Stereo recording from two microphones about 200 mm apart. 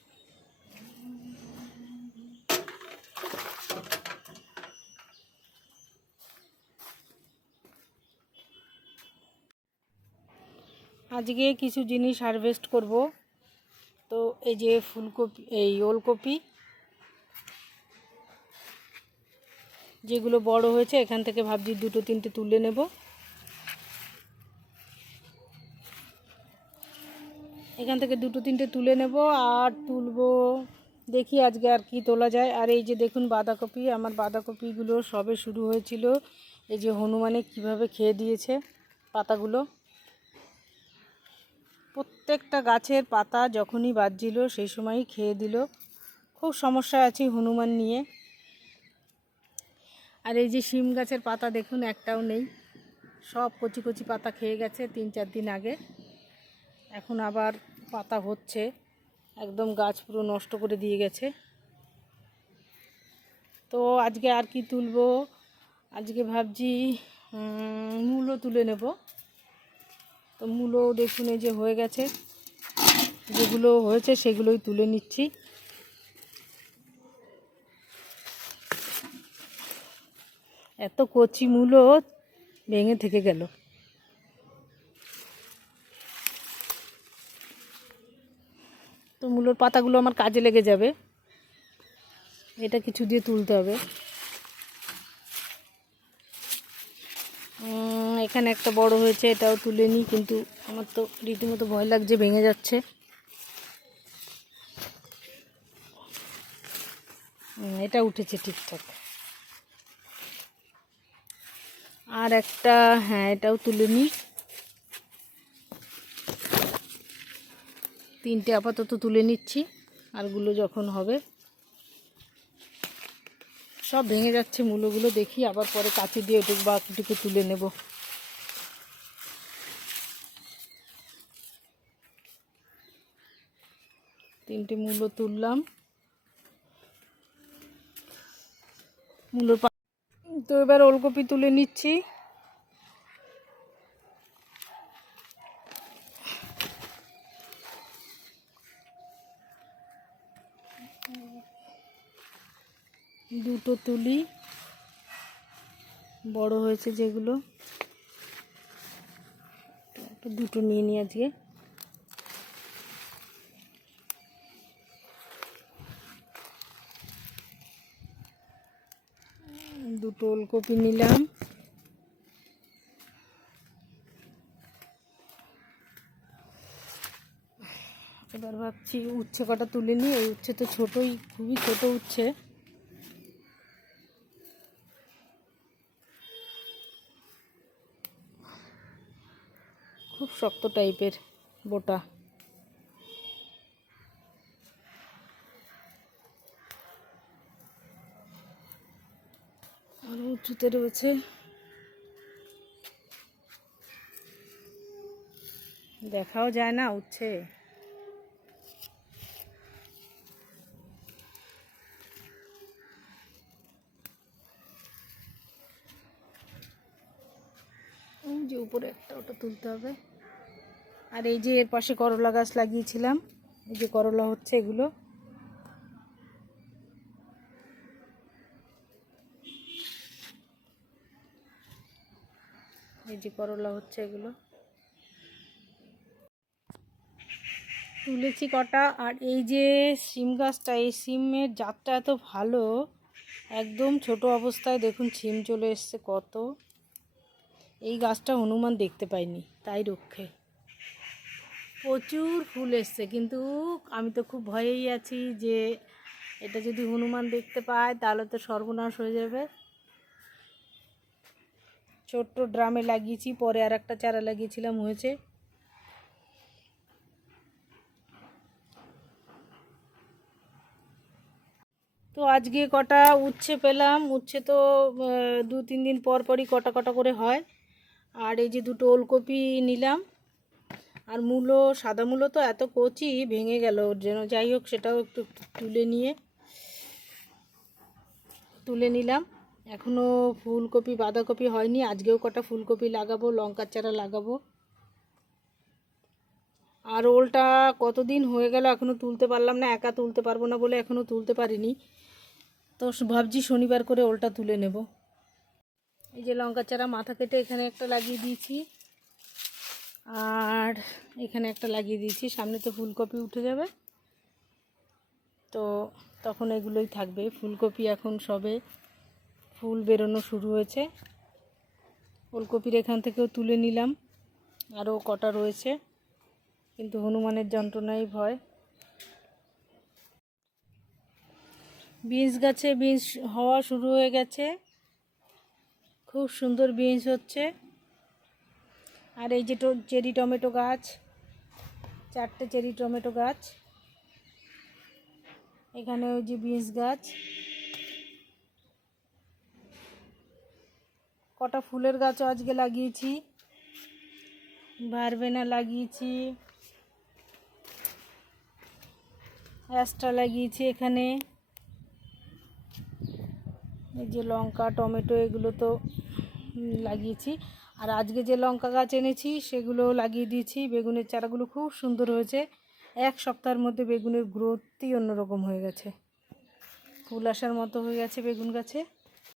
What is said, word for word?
আজকে কিছু জিনিস হারভেস্ট করব। তো এই যে ফুলকপি, এই ওলকপি যেগুলো বড় হয়েছে এখান থেকে ভাবছি দুটো তিনটে তুলে নেব। এখান থেকে দুটো তিনটে তুলে নেব আর তুলবো, দেখি আজকে আর কি তোলা যায়। আর এই যে দেখুন বাঁধাকপি, আমার বাঁধাকপিগুলো সবে শুরু হয়েছিল। এই যে হনুমানে কিভাবে খেয়ে দিয়েছে পাতাগুলো। প্রত্যেকটা গাছের পাতা যখনই বাজছিল সেই সময়ই খেয়ে দিল। খুব সমস্যায় আছি হনুমান নিয়ে। আর এই যে শিম গাছের পাতা দেখুন একটাও নেই, সব কচি কচি পাতা খেয়ে গেছে তিন চার দিন আগে। এখন আবার পাতা হচ্ছে, একদম গাছ পুরো নষ্ট করে দিয়ে গেছে। তো আজকে আর কি তুলবো, আজকে ভাবছি মূলো তুলে নেব। তো মূলো দেখুন এই যে হয়ে গেছে, যেগুলো হয়েছে সেগুলোই তুলে নিচ্ছি। এত কচি মূলো ভেঙে থেকে গেল। তো মূলোর পাতাগুলো আমার কাজে লেগে যাবে, এটা কিছু দিয়ে তুলতে হবে। এখানে একটা বড় হয়েছে, এটাও তুলে নিই, কিন্তু আমার তো রীতিমতো ভয় লাগছে ভেঙে যাচ্ছে। এটা উঠেছে ঠিকঠাক। আর একটা, হ্যাঁ এটাও তুলে নিই। তিনটে আপাতত তুলে নিচ্ছি, আরগুলো যখন হবে। সব ভেঙে যাচ্ছে মূলগুলো, দেখি আবার পরে কাঁচি দিয়ে ওটুকু বাকিটুকু তুলে নেব। তিনটে মূলো তুললাম। মূলোর তো এবার ওলকপি তুলে নিচ্ছি। দুটো তুলি, বড় হয়েছে যেগুলো, দুটো নিয়ে নিই আজকে। দুটো ওলকপি নিলাম। এবার ভাবছি উচ্ছে কটা তুলে নিই। এই উচ্ছে তো ছোটই, খুবই ছোট উচ্ছে। খুব শক্ত টাইপের বোটা। আরো উঁচুতে রয়েছে, দেখাও যায় না উঠছে। যে উপরে একটা, ওটা তুলতে হবে। আর এই যে এর পাশে করলা গাছ লাগিয়েছিলাম, এই যে করলা হচ্ছে এগুলো। এই যে করলা হচ্ছে এগুলো তুলেছি কটা। আর এই যে সিম গাছটা, এই সিমের জাতটা এত ভালো, একদম ছোট অবস্থায় দেখুন সিম চলে এসছে কত। এই গাছটা হনুমান দেখতে পাইনি, তাই রক্ষে। প্রচুর ফুল এসছে, কিন্তু আমি তো খুব ভয়েই আছি যে এটা যদি হনুমান দেখতে পায় তাহলে তো সর্বনাশ হয়ে যাবে। ছোট্ট ড্রামে লাগিয়েছি, পরে আর একটা চারা লাগিয়েছিলাম, হয়েছে। তো আজকে কটা উচ্ছে পেলাম। উচ্ছে তো দু তিন দিন পর পরই কটা কটা করে হয়। আর এই যে দুটো ওলকপি নিলাম। আর মূলো, সাদা মূলো তো এত কচি ভেঙে গেল যেন, যাই হোক সেটাও একটু তুলে নিয়ে তুলে নিলাম। এখনও ফুলকপি বাঁধাকপি হয়নি, আজকেও কটা ফুলকপি লাগাবো, লঙ্কার চারা লাগাবো। আর ওলটা কতদিন হয়ে গেল এখনও তুলতে পারলাম না, একা তুলতে পারবো না বলে এখনও তুলতে পারিনি। তো ভাবছি শনিবার করে ওলটা তুলে নেব। এই যে লঙ্কার চারা মাথা কেটে এখানে একটা লাগিয়ে দিয়েছি, আর এখানে একটা লাগিয়ে দিয়েছি। সামনে তো ফুলকপি উঠে যাবে, তো তখন এগুলোই থাকবে। ফুলকপি এখন সবে ফুল বেরোনো শুরু হয়েছে। ওলকপির এখান থেকেও তুলে নিলাম, আরও কটা রয়েছে, কিন্তু হনুমানের যন্ত্রণাই ভয়। বিনস গাছে বিনস হওয়া শুরু হয়ে গেছে, খুব সুন্দর বিনস হচ্ছে। আর এই যে চেরি টমেটো গাছ, চারটে চেরি টমেটো গাছ। এখানে ওই যে বিনস গাছ, কটা ফুলের গাছও আজকে লাগিয়েছি। ভারবেনা লাগিয়েছি, অ্যাস্ট্রা লাগিয়েছি এখানে। এই যে লঙ্কা, টমেটো এগুলো তো লাগিয়েছি। আর আজকে যে লঙ্কা গাছ এনেছি সেগুলো লাগিয়ে দিয়েছি। বেগুনের চারাগুলো খুব সুন্দর হয়েছে, এক সপ্তাহের মধ্যে বেগুনের গ্রোথই অন্যরকম হয়ে গেছে, ফুল আসার মতো হয়ে গেছে বেগুন গাছে।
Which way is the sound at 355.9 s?
5° left (ahead or behind).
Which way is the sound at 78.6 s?
Centre (ahead or behind).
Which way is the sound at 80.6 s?
10° left (ahead or behind).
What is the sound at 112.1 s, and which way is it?
Speech, 10° left (ahead or behind).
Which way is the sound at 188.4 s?
15° left (ahead or behind).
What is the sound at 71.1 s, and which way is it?
Speech, 5° left (ahead or behind).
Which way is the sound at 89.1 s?
10° left (ahead or behind).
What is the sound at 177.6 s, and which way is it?
A woman's voice, 15° left (ahead or behind).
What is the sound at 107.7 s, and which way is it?
Speech, 5° left (ahead or behind).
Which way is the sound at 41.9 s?
Centre (ahead or behind).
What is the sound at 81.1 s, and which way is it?
Speech, 10° left (ahead or behind).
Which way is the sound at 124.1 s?
15° left (ahead or behind).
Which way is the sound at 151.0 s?
5° right (ahead or behind).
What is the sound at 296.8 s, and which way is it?
Speech, centre (ahead or behind).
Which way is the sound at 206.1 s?
15° left (ahead or behind).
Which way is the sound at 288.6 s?
5° right (ahead or behind).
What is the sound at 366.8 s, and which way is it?
A woman's voice, centre (ahead or behind).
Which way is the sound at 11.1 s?
Centre (ahead or behind).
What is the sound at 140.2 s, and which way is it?
Speech, 15° left (ahead or behind).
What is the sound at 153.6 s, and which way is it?
Speech, 25° left (ahead or behind).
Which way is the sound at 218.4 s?
20° left (ahead or behind).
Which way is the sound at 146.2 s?
10° left (ahead or behind).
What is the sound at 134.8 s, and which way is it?
Speech, centre (ahead or behind).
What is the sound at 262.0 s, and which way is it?
Speech, centre (ahead or behind).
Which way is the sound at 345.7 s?
5° left (ahead or behind).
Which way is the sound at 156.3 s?
25° left (ahead or behind).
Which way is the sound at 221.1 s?
15° left (ahead or behind).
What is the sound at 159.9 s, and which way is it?
Speech, 10° left (ahead or behind).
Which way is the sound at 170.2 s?
15° left (ahead or behind).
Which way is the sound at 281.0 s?
Centre (ahead or behind).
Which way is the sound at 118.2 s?
Centre (ahead or behind).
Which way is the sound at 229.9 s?
Centre (ahead or behind).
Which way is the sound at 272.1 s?
5° right (ahead or behind).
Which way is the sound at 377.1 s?
5° left (ahead or behind).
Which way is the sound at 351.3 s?
10° left (ahead or behind).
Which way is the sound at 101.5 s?
20° left (ahead or behind).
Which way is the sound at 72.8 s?
25° left (ahead or behind).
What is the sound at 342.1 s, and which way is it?
Speech, 10° left (ahead or behind).